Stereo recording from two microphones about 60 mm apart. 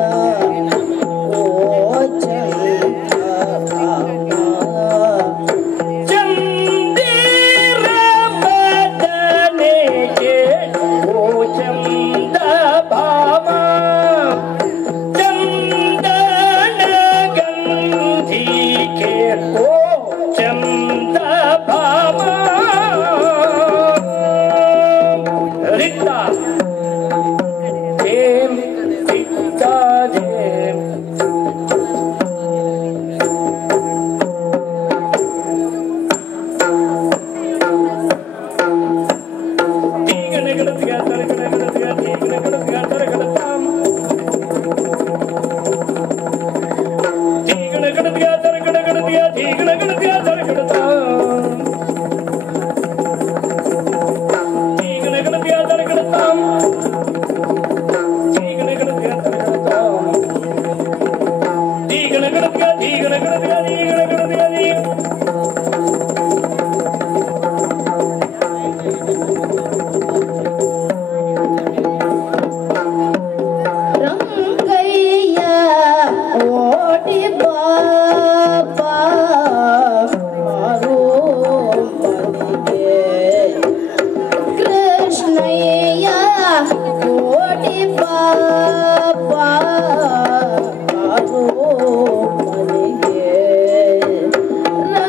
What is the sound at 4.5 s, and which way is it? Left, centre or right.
Music, right.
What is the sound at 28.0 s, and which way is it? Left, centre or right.
Music, right.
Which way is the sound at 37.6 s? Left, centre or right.
Right.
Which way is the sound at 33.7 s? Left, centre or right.
Right.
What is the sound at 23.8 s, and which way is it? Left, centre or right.
Music, right.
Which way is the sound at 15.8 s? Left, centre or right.
Right.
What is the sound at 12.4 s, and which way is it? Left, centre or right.
Music, right.